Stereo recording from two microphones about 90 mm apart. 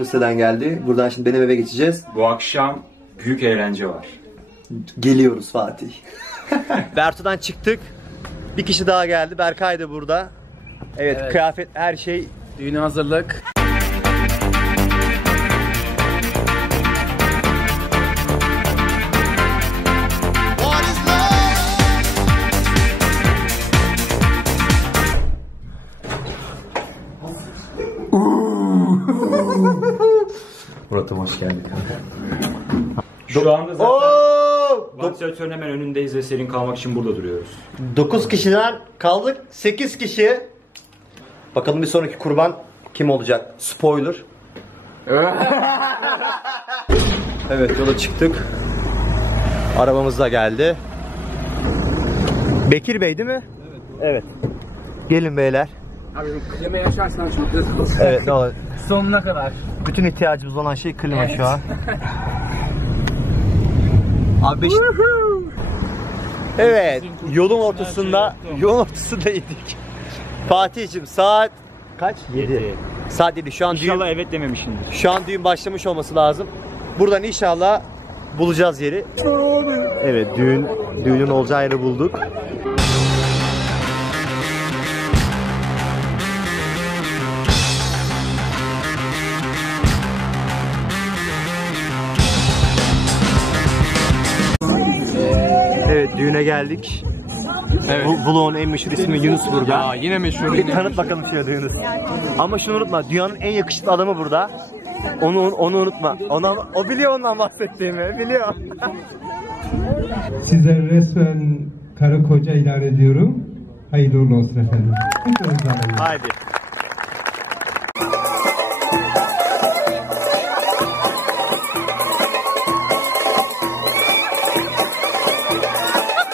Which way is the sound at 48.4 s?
35° left (ahead or behind).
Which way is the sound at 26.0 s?
25° right (ahead or behind).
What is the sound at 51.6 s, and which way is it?
Vehicle, 35° right (ahead or behind).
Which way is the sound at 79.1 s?
35° right (ahead or behind).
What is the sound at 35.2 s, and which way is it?
A man's voice, 5° right (ahead or behind).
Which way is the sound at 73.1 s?
Centre (ahead or behind).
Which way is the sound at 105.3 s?
25° right (ahead or behind).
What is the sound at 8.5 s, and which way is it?
A man's voice, 10° right (ahead or behind).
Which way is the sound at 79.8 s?
35° left (ahead or behind).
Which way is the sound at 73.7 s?
15° right (ahead or behind).